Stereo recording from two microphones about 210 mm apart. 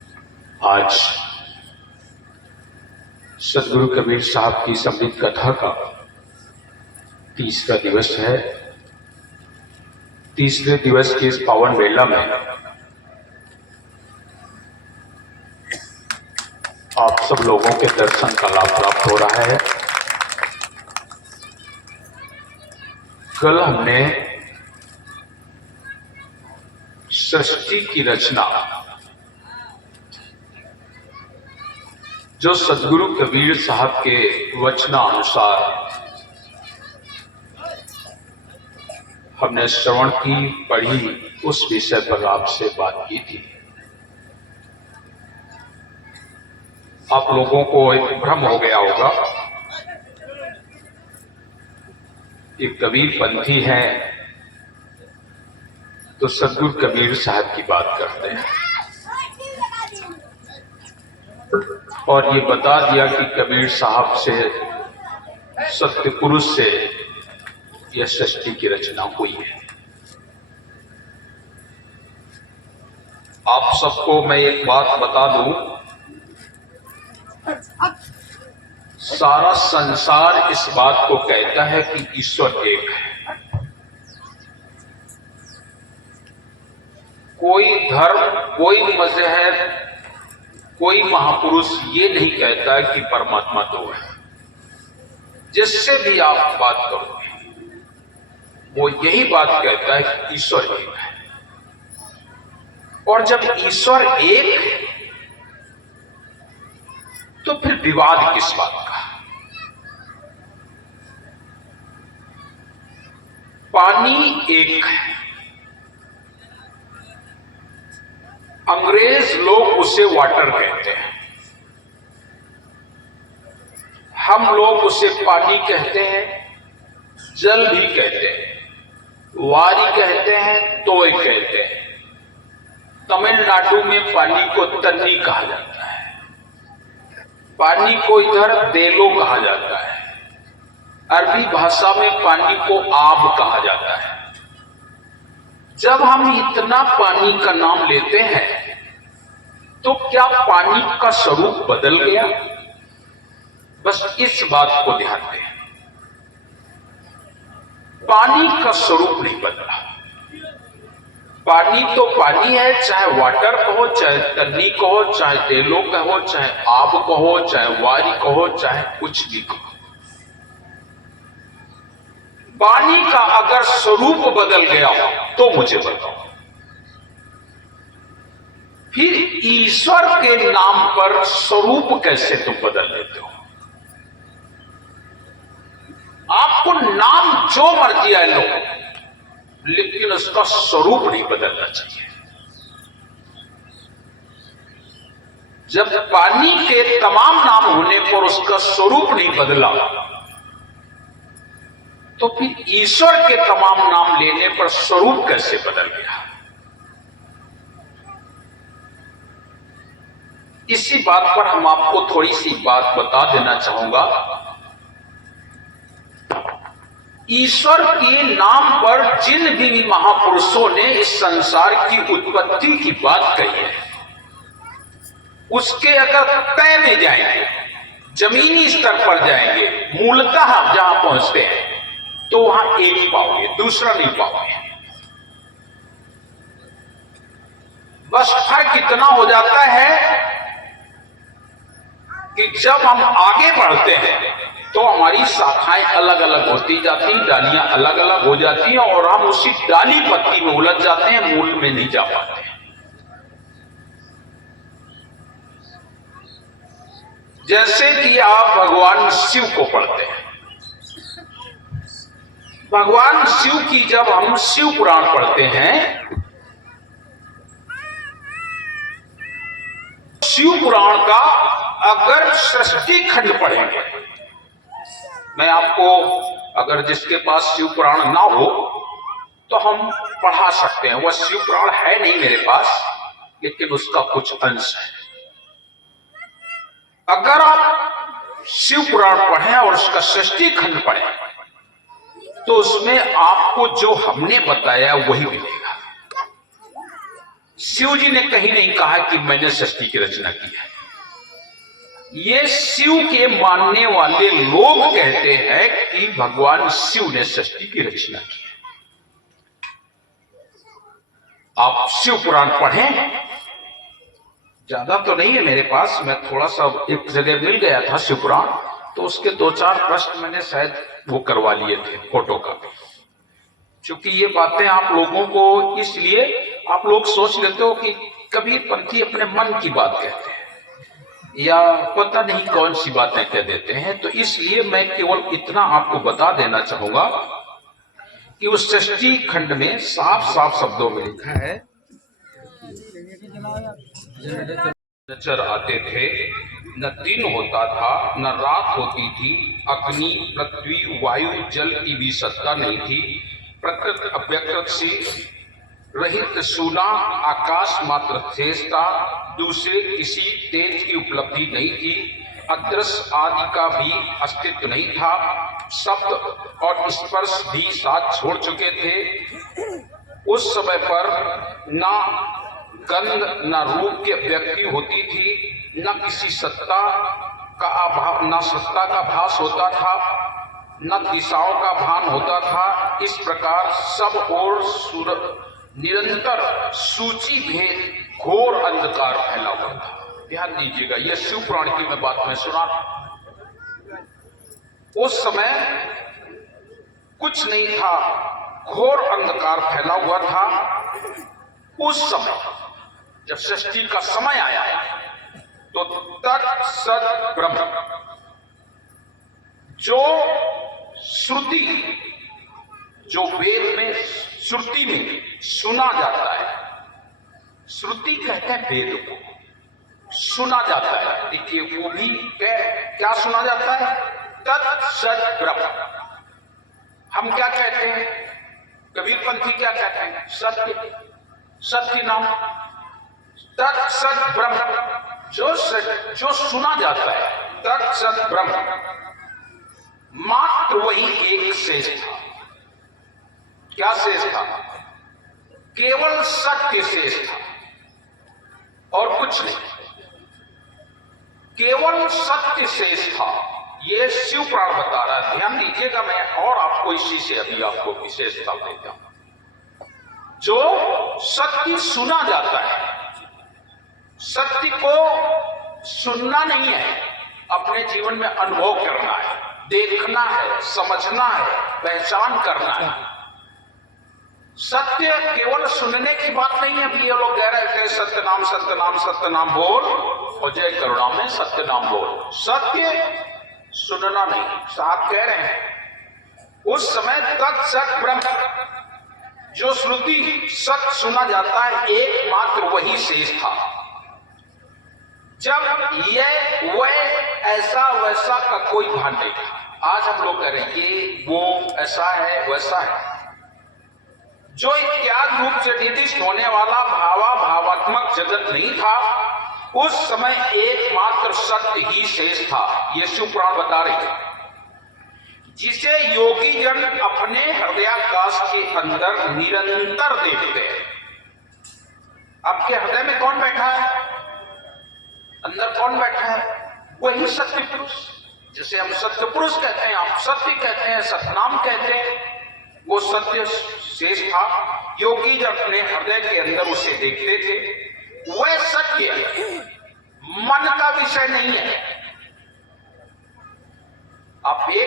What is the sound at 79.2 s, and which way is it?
A man's voice, 20° right (ahead or behind).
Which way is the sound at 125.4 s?
20° right (ahead or behind).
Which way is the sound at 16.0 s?
50° right (ahead or behind).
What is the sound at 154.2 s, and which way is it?
A man's voice, 20° right (ahead or behind).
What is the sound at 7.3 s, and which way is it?
A man's voice, 15° right (ahead or behind).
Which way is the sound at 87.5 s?
20° right (ahead or behind).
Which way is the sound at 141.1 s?
20° right (ahead or behind).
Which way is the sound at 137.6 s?
20° right (ahead or behind).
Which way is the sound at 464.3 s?
20° right (ahead or behind).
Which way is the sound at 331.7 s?
20° right (ahead or behind).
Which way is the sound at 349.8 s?
25° left (ahead or behind).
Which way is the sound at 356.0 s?
20° right (ahead or behind).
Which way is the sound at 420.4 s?
20° right (ahead or behind).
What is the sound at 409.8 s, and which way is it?
A man's voice, 20° right (ahead or behind).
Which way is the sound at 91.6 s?
15° right (ahead or behind).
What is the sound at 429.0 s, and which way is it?
Speech, 20° right (ahead or behind).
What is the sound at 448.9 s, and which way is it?
Speech, 20° right (ahead or behind).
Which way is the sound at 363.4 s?
20° right (ahead or behind).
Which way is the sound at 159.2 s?
20° right (ahead or behind).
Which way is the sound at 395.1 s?
20° right (ahead or behind).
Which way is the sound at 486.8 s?
20° right (ahead or behind).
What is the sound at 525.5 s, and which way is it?
A man's voice, 20° right (ahead or behind).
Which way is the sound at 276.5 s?
20° right (ahead or behind).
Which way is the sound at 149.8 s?
20° right (ahead or behind).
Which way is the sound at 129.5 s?
20° right (ahead or behind).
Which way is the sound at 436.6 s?
20° right (ahead or behind).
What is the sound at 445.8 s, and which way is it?
Speech, 15° right (ahead or behind).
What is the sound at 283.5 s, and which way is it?
A man's voice, 20° right (ahead or behind).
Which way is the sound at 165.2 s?
20° right (ahead or behind).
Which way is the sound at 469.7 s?
20° right (ahead or behind).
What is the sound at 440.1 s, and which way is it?
Speech, 20° right (ahead or behind).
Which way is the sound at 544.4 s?
20° right (ahead or behind).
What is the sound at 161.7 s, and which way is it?
A man's voice, 15° right (ahead or behind).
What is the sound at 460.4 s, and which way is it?
A man's voice, 20° right (ahead or behind).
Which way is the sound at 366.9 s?
20° right (ahead or behind).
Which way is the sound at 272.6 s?
15° right (ahead or behind).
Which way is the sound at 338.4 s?
20° right (ahead or behind).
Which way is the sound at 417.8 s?
15° right (ahead or behind).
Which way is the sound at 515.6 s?
20° right (ahead or behind).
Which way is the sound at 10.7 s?
15° right (ahead or behind).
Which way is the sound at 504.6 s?
20° right (ahead or behind).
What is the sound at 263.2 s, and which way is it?
A man's voice, 20° right (ahead or behind).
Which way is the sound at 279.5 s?
15° right (ahead or behind).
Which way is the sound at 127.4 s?
20° right (ahead or behind).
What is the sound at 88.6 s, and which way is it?
A man's voice, 20° right (ahead or behind).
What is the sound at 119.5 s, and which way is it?
A man's voice, 20° right (ahead or behind).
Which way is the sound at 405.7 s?
15° right (ahead or behind).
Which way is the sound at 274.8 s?
20° right (ahead or behind).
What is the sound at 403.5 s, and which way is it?
A man's voice, 20° right (ahead or behind).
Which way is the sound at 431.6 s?
20° right (ahead or behind).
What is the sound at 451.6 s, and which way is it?
A man's voice, 20° right (ahead or behind).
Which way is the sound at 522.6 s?
20° right (ahead or behind).